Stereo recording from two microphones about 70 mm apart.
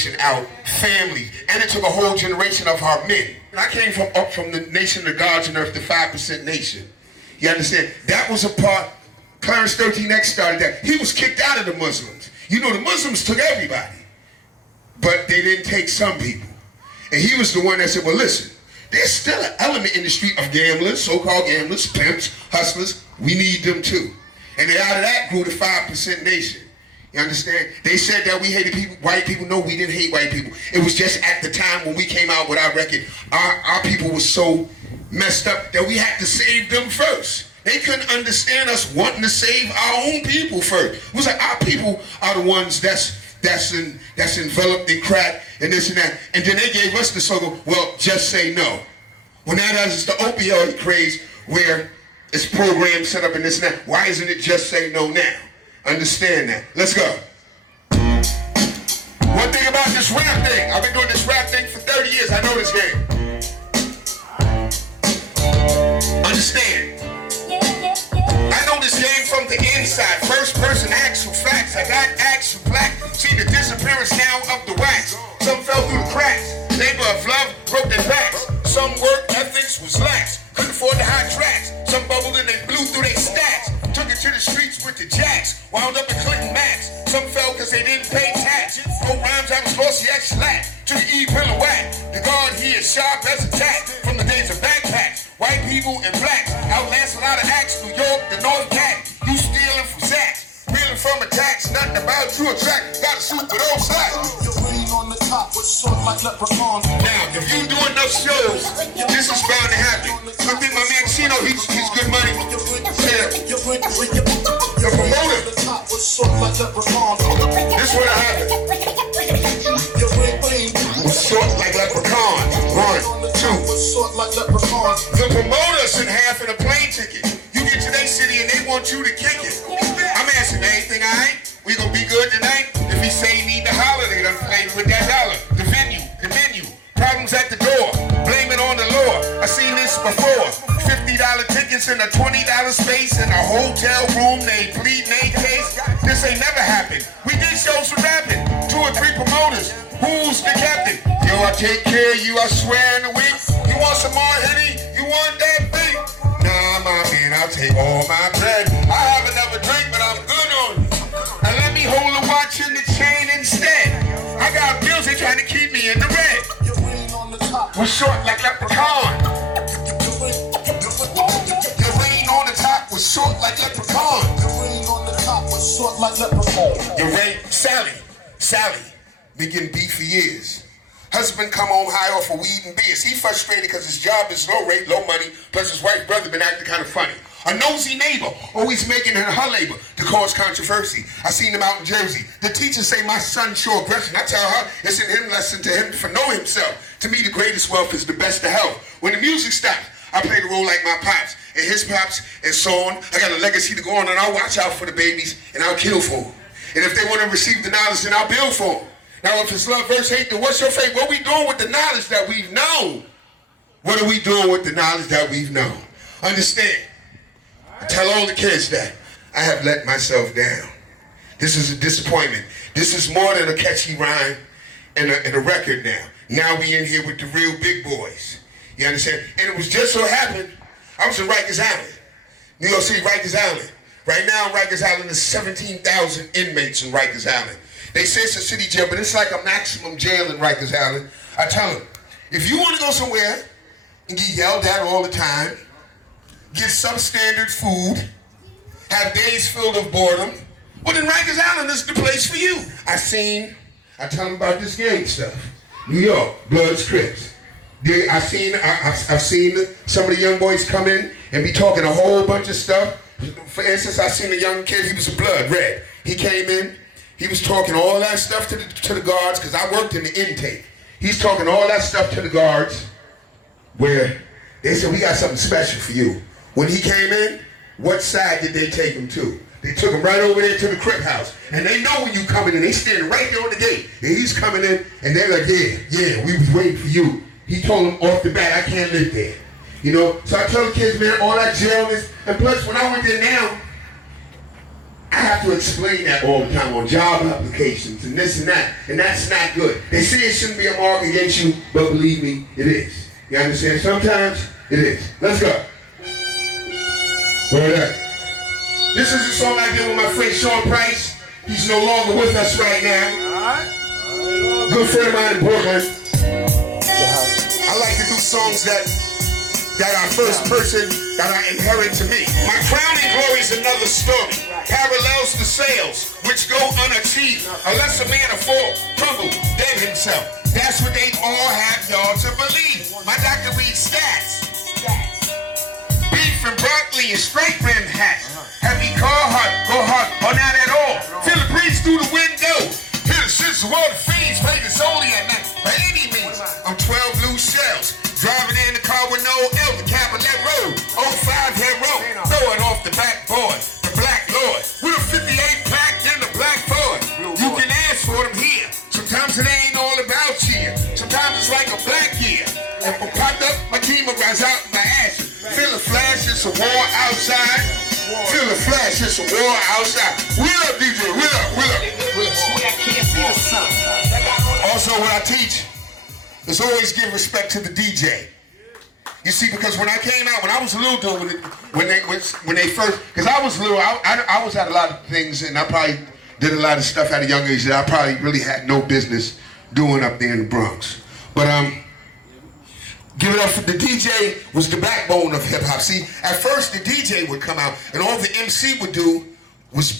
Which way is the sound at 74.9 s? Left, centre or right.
Centre.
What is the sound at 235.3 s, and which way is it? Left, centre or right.
Speech, right.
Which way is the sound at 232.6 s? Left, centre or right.
Right.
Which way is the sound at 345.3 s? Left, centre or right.
Left.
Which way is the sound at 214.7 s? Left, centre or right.
Centre.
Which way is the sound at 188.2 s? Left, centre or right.
Centre.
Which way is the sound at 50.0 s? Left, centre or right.
Right.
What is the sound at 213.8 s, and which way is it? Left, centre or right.
A man's voice, right.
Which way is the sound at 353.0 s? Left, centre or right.
Left.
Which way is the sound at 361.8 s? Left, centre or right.
Right.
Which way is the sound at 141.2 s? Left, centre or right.
Right.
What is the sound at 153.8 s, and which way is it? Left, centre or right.
Music, left.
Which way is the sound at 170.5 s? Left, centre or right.
Left.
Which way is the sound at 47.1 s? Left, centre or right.
Centre.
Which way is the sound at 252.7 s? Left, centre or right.
Right.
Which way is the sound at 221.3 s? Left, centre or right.
Right.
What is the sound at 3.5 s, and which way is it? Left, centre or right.
A man's voice, right.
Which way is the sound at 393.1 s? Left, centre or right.
Left.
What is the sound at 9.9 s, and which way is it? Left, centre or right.
A man's voice, right.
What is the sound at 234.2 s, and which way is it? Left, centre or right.
A man's voice, right.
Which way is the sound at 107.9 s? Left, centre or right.
Centre.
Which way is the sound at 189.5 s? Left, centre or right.
Left.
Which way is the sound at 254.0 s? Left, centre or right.
Centre.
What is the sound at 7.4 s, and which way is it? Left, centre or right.
A man's voice, right.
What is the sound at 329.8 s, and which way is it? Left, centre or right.
Music, left.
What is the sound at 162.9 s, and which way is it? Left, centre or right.
Music, centre.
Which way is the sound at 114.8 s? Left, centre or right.
Right.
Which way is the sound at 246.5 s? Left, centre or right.
Left.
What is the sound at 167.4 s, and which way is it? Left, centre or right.
Music, centre.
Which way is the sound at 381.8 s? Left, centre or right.
Left.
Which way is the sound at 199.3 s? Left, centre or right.
Centre.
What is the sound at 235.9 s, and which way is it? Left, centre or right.
Speech, centre.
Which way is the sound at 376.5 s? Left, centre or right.
Left.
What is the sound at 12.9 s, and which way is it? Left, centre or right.
A man's voice, centre.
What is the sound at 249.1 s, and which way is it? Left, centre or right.
Speech, left.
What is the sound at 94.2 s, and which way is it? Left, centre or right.
Music, left.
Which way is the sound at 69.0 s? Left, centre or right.
Right.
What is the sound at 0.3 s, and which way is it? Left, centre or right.
A man's voice, left.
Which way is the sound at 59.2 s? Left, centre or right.
Right.